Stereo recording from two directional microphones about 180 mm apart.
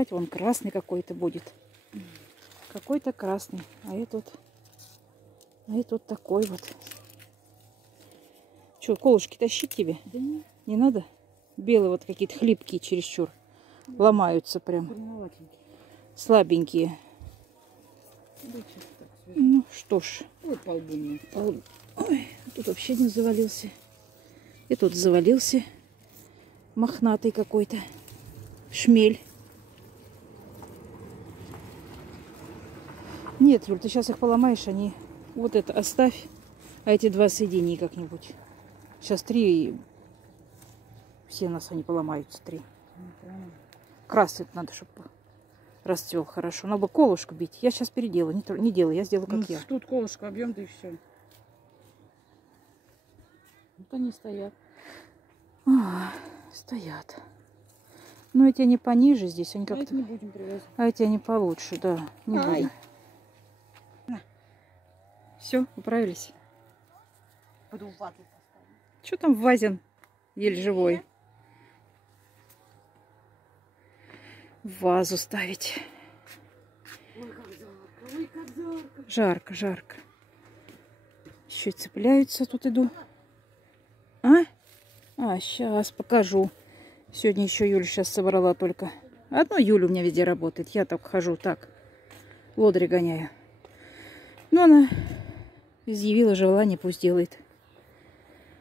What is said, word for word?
Он красный какой-то будет. Какой-то красный. А этот, а этот такой вот. Че, колышки тащить тебе? Да нет. Не надо? Белые вот какие-то хлипкие чересчур. Да. Ломаются прям. Слабенькие. Да, ну что ж. Ой, по лбу. По лбу. Ой, тут вообще не завалился. И тут завалился. Мохнатый какой-то. Шмель. Нет, Юль, ты сейчас их поломаешь, они... Вот это оставь, а эти два соедини как-нибудь. Сейчас три... Все у нас они поломаются, три. Красный надо, чтобы расцвел хорошо. Надо бы колышко бить. Я сейчас переделаю, не, не делаю, я сделаю как ну, я. Тут колышко объем, да и все. Вот они стоят. А, стоят. Ну, эти они пониже здесь, они как-то... А эти они получше, да. Не будем. Все, управились. Что там в вазе? Еле живой. В вазу ставить. Ой, как жарко, ой, как жарко. Жарко, жарко. Еще цепляются, тут иду. А? А, сейчас покажу. Сегодня еще Юля сейчас собрала только. Одно Юля у меня везде работает. Я только хожу так. Лодри гоняю. Но она изъявила желание, пусть делает.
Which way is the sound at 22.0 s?
55° right (ahead or behind).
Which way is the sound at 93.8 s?
15° left (ahead or behind).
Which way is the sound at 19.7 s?
50° right (ahead or behind).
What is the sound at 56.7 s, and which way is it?
Speech, 20° right (ahead or behind).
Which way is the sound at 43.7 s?
15° right (ahead or behind).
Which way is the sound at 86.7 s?
20° left (ahead or behind).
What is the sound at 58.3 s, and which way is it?
Speech, 15° right (ahead or behind).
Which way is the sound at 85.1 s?
20° left (ahead or behind).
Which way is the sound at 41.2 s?
30° right (ahead or behind).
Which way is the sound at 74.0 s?
10° left (ahead or behind).